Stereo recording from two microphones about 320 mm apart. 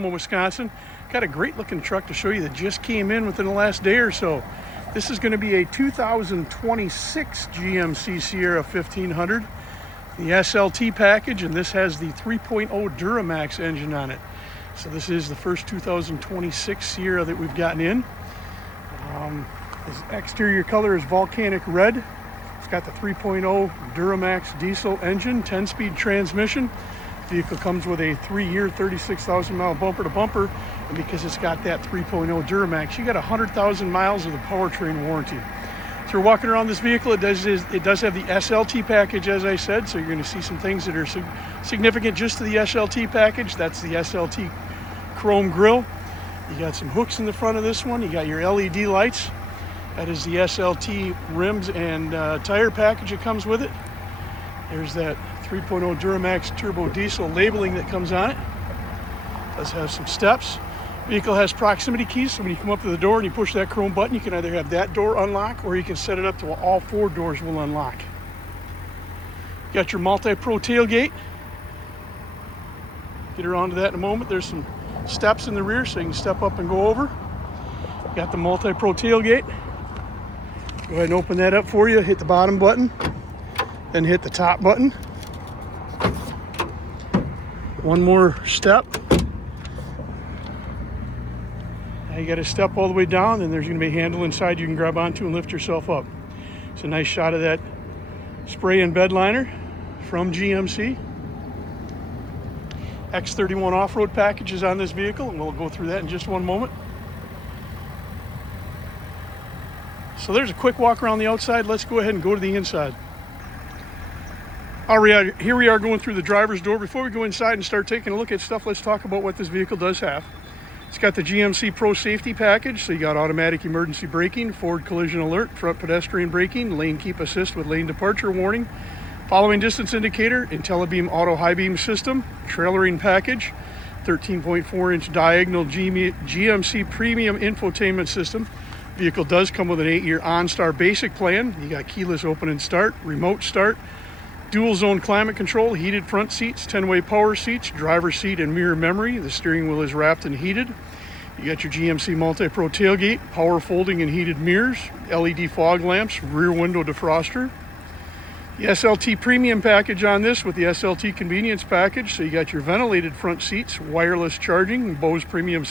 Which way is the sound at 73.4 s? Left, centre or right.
Centre.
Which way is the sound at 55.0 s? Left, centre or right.
Centre.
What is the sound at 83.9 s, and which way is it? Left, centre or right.
Speech, centre.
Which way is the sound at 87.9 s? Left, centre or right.
Centre.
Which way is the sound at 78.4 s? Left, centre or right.
Centre.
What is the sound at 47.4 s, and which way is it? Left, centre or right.
Speech, centre.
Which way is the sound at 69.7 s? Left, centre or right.
Centre.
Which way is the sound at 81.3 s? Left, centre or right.
Centre.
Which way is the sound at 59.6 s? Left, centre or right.
Centre.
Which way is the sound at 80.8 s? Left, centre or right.
Right.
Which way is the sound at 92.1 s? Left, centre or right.
Centre.